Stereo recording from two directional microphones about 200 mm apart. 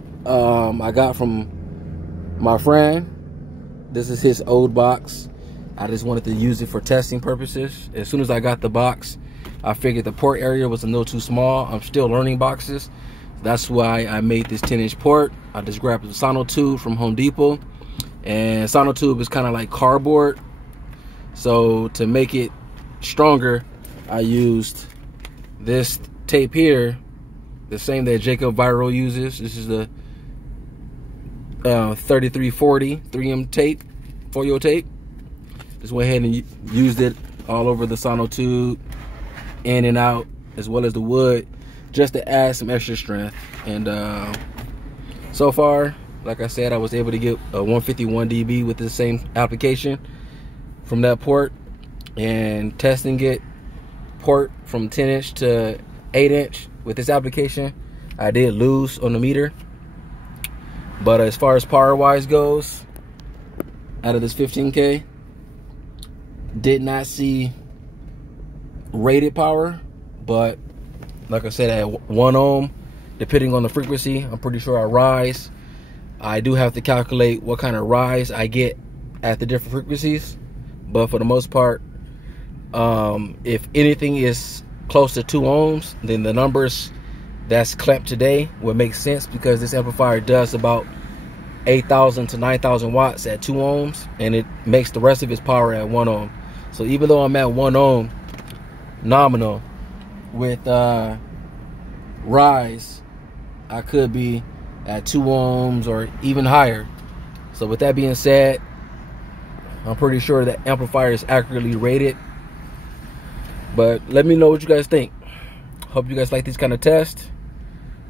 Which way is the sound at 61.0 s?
Centre (ahead or behind).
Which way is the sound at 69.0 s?
30° right (ahead or behind).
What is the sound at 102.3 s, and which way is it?
Speech, 25° right (ahead or behind).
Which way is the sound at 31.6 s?
5° left (ahead or behind).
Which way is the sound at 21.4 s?
5° right (ahead or behind).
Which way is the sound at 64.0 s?
25° right (ahead or behind).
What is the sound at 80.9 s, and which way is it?
Speech, 5° left (ahead or behind).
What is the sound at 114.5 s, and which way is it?
Speech, 5° left (ahead or behind).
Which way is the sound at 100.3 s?
20° right (ahead or behind).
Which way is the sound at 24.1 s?
25° right (ahead or behind).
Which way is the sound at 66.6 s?
20° right (ahead or behind).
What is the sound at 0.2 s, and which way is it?
A man's voice, 20° right (ahead or behind).